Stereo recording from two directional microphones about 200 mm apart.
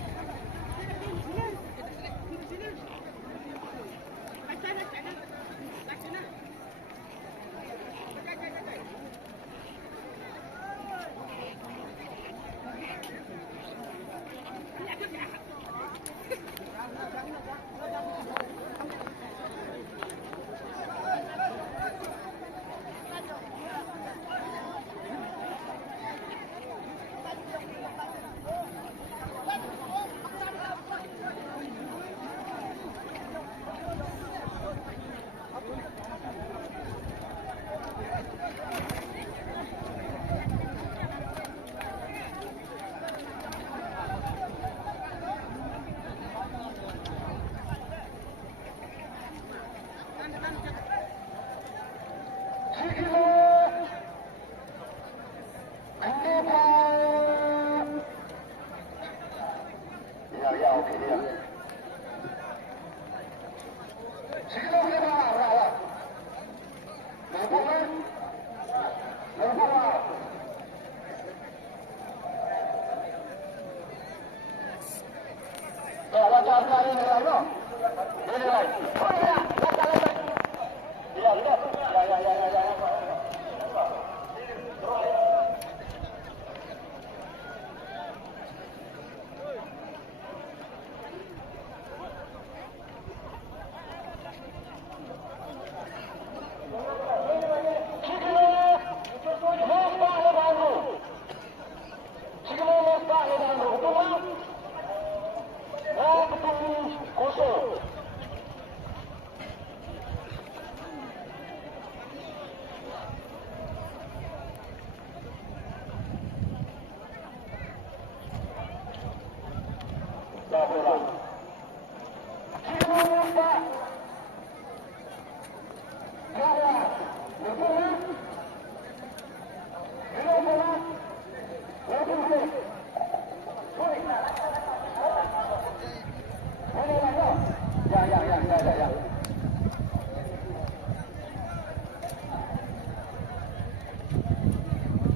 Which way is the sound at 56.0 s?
50° left (ahead or behind).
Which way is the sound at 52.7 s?
50° left (ahead or behind).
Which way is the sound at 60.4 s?
45° left (ahead or behind).